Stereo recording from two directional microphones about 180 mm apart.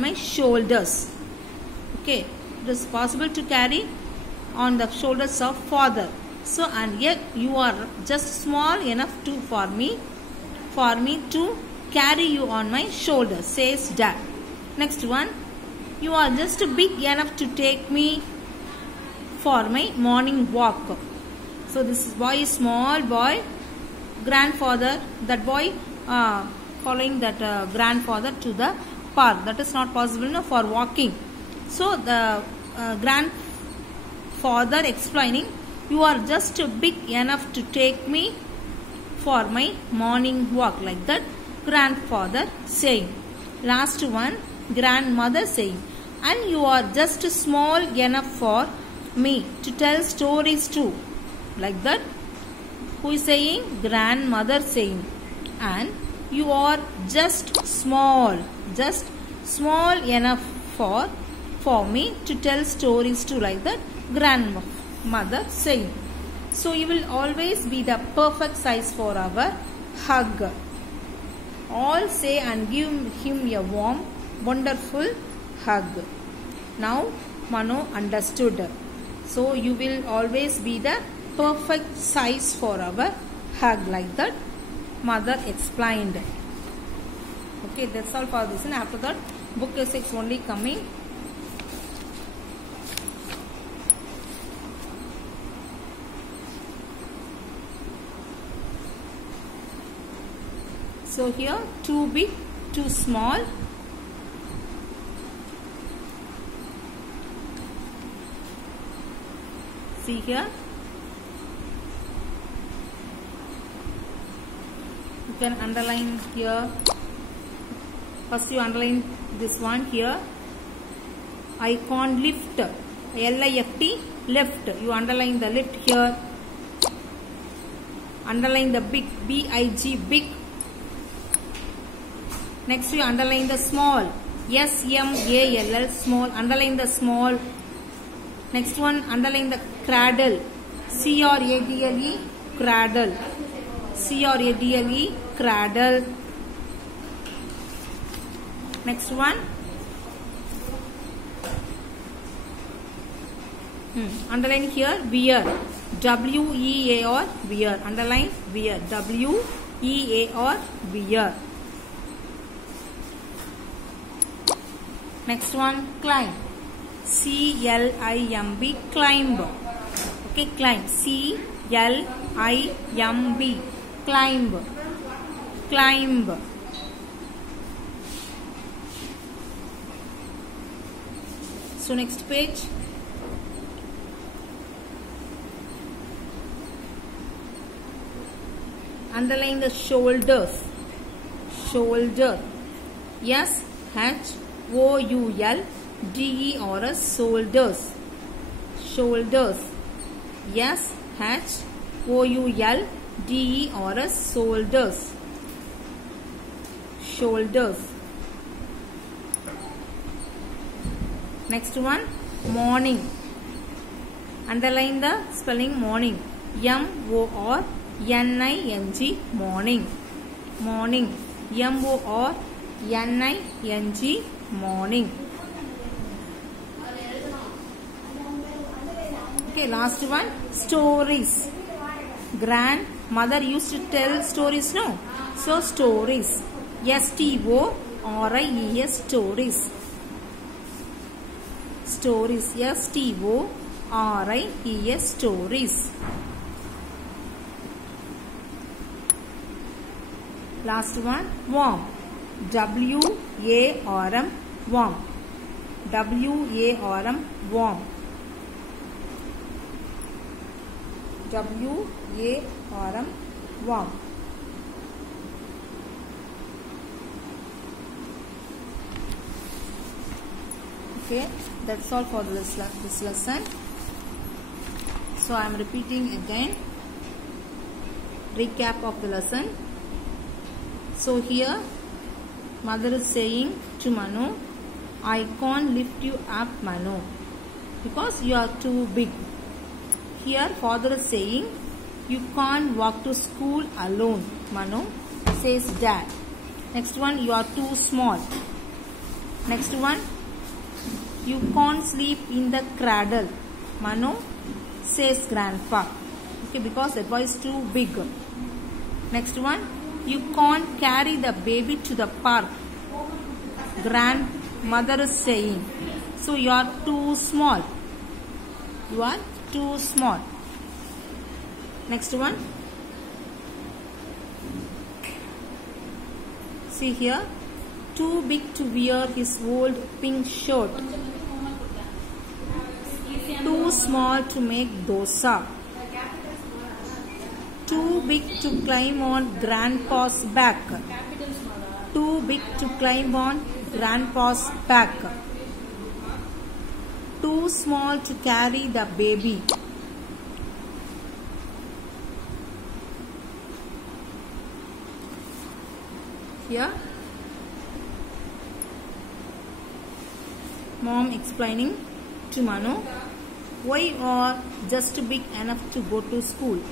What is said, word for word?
my shoulders. Okay, it is possible to carry on the shoulders of father. So, and yet you are just small enough to for me, for me to carry you on my shoulders, says dad. Next one, you are just big enough to take me for my morning walk. So this boy is small boy, grandfather, that boy uh, following that uh, grandfather to the park. That is not possible no, for walking. So the uh, grandfather explaining, you are just big enough to take me for my morning walk, like that grandfather saying. Last one, grandmother saying, and you are just small enough for me to tell stories too, like that. Who is saying? Grandmother saying. And you are just small, just small enough for for me to tell stories too, like that grandmother saying. So you will always be the perfect size for our hug. All say and give him a warm, wonderful hug. Now Mano understood. So you will always be the perfect size for our hug, like that mother explained. Okay, that's all for this. And after that, book six only coming. So here, too big, too small. See here. You can underline here. First you underline this one here. I can't lift. L I F T, lift. You underline the lift here. Underline the big, B I G, big. Next you underline the small, S M A L L, small. Underline the small. Next one, underline the cradle, C R A D L E, cradle. C R A D L E, cradle. Next one, hmm. underline here, wear, W E A R, wear. Underline wear, W E A R, wear. Next one, climb, C L I M B, climb. Okay, climb, C L I M B, climb, climb. So next page, Underline the shoulders. Shoulder. S H O U L D E R S. Shoulders. Shoulders. S H O U L D E R S. Shoulders. Shoulders. Next one, morning. Underline the spelling morning. M O R N I N G. Morning. Morning. M O R N I N G. Morning. Okay, last one, stories. Grandmother used to tell stories, no? So, stories. S T O R I E S. Stories. Stories. S T O R I E S. Stories. Last one, warm. W A R M. Warm. W A R M. Warm. W A R M. Warm. Okay, that's all for this, this lesson. So I am repeating again. Recap of the lesson. So here mother is saying to Manu, I can't lift you up, Manu, because you are too big. Here father is saying, you can't walk to school alone, Manu, says dad. Next one, you are too small. Next one, you can't sleep in the cradle, Manu, says grandpa. Okay, because that boy is too big. Next one, you can't carry the baby to the park, grandmother is saying. So you are too small. You are too small. Next one. See here. Too big to wear his old pink shirt. Too small to make dosa. Too big to climb on grandpa's back. Too big to climb on grandpa's back. Too small to carry the baby. Here, mom explaining to Manu, why you are just big enough to go to school?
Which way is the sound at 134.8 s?
30° right (ahead or behind).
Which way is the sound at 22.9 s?
5° left (ahead or behind).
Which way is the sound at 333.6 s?
10° left (ahead or behind).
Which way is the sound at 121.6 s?
10° left (ahead or behind).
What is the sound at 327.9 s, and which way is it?
A woman's voice, 10° left (ahead or behind).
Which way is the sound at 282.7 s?
10° left (ahead or behind).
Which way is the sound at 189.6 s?
10° left (ahead or behind).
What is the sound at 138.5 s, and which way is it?
A woman's voice, 10° left (ahead or behind).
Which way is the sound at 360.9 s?
10° left (ahead or behind).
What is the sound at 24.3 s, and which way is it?
A woman's voice, 5° left (ahead or behind).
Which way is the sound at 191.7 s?
5° left (ahead or behind).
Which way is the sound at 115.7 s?
15° left (ahead or behind).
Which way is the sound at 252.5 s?
15° left (ahead or behind).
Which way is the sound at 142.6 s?
10° left (ahead or behind).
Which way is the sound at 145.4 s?
10° left (ahead or behind).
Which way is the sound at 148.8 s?
10° left (ahead or behind).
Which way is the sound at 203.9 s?
5° left (ahead or behind).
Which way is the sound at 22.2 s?
5° left (ahead or behind).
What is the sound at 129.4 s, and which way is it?
A woman's voice, 30° right (ahead or behind).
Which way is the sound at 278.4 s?
10° left (ahead or behind).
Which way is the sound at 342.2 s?
15° left (ahead or behind).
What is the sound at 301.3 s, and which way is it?
A woman's voice, 10° left (ahead or behind).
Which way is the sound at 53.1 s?
5° left (ahead or behind).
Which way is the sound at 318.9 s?
10° left (ahead or behind).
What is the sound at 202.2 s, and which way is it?
A woman's voice, 5° left (ahead or behind).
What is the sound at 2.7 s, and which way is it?
A woman's voice, centre (ahead or behind).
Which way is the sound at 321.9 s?
15° left (ahead or behind).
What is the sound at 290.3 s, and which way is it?
A woman's voice, 10° left (ahead or behind).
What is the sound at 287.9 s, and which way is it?
A woman's voice, 10° left (ahead or behind).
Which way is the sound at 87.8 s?
10° left (ahead or behind).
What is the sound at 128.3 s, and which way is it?
A woman's voice, 10° left (ahead or behind).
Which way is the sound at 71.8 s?
Centre (ahead or behind).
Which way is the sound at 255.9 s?
15° left (ahead or behind).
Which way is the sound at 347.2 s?
15° left (ahead or behind).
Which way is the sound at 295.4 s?
10° left (ahead or behind).